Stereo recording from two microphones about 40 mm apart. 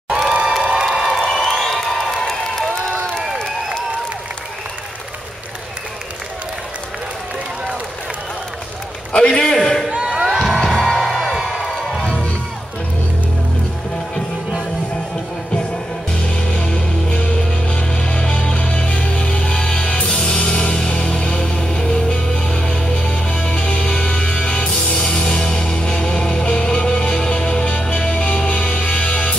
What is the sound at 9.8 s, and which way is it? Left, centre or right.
Crowd, right.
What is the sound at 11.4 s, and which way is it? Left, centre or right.
Crowd, centre.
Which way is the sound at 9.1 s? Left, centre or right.
Centre.